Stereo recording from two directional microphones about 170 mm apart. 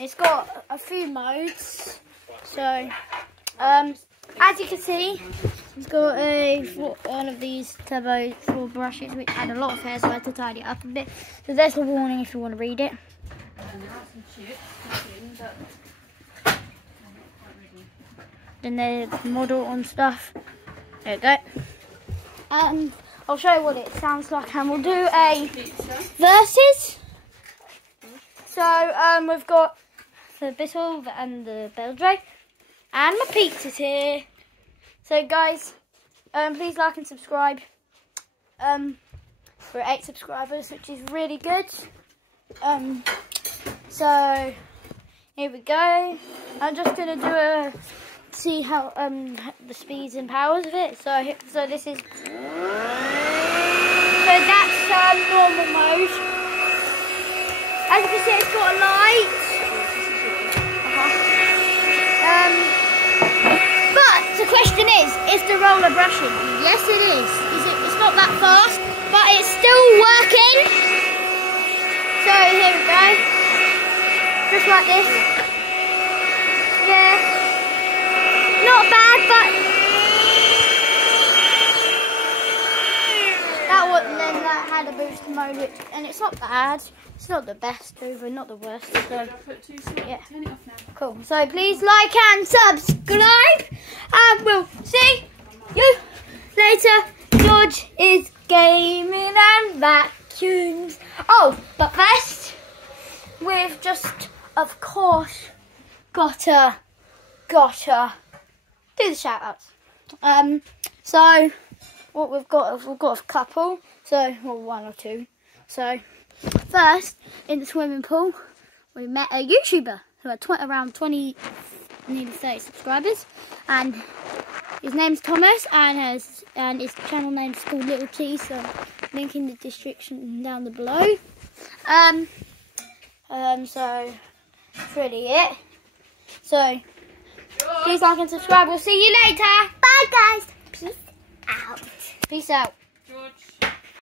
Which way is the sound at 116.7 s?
15° left (ahead or behind).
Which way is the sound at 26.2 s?
30° right (ahead or behind).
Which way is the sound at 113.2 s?
10° right (ahead or behind).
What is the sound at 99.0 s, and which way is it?
Speech, 20° right (ahead or behind).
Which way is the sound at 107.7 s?
10° right (ahead or behind).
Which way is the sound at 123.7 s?
5° right (ahead or behind).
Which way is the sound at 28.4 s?
10° left (ahead or behind).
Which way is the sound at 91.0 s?
10° right (ahead or behind).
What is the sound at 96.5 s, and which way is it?
Speech, 60° right (ahead or behind).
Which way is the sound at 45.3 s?
5° left (ahead or behind).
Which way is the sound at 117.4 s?
10° right (ahead or behind).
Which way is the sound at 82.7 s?
5° left (ahead or behind).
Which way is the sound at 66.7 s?
20° right (ahead or behind).